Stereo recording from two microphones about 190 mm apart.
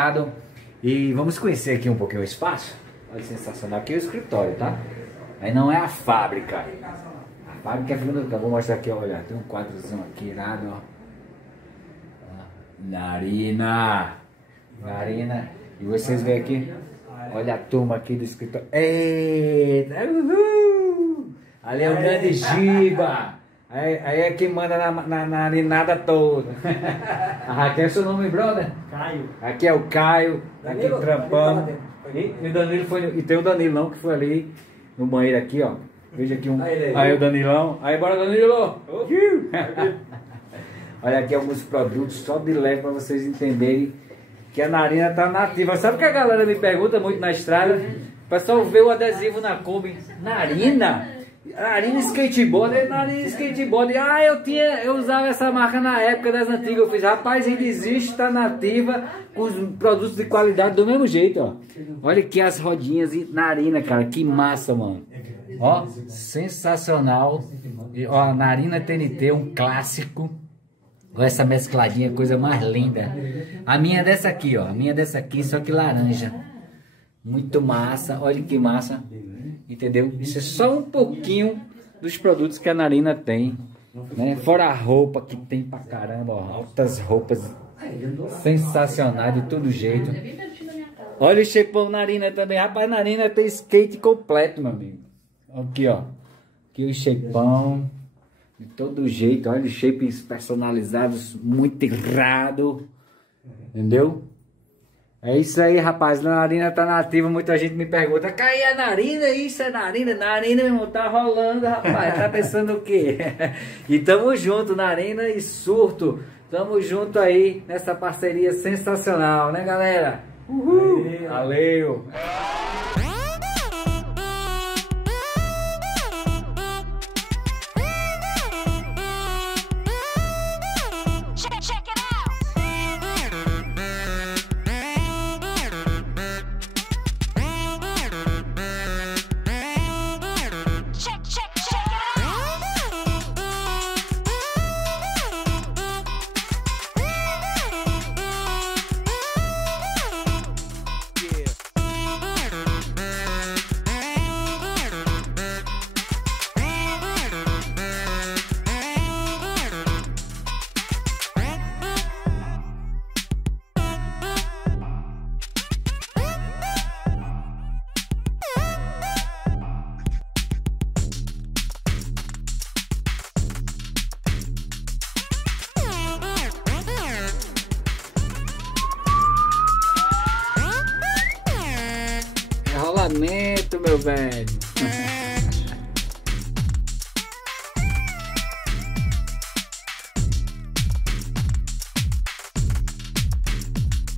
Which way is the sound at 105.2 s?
20° left (ahead or behind).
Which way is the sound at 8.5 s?
15° left (ahead or behind).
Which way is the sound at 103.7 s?
25° left (ahead or behind).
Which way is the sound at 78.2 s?
65° right (ahead or behind).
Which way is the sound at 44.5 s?
15° left (ahead or behind).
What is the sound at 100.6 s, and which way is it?
Speech, 55° left (ahead or behind).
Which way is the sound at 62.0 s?
65° left (ahead or behind).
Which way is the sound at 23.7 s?
20° left (ahead or behind).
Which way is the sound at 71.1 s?
60° right (ahead or behind).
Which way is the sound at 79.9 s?
60° right (ahead or behind).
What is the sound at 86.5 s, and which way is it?
Speech, 55° right (ahead or behind).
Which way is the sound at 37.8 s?
25° left (ahead or behind).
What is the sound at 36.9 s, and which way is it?
Speech, 10° left (ahead or behind).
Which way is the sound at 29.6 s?
20° left (ahead or behind).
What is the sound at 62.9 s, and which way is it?
A man's voice, centre (ahead or behind).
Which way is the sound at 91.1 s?
45° right (ahead or behind).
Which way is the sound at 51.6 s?
10° left (ahead or behind).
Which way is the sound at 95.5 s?
35° right (ahead or behind).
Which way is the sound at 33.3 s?
15° left (ahead or behind).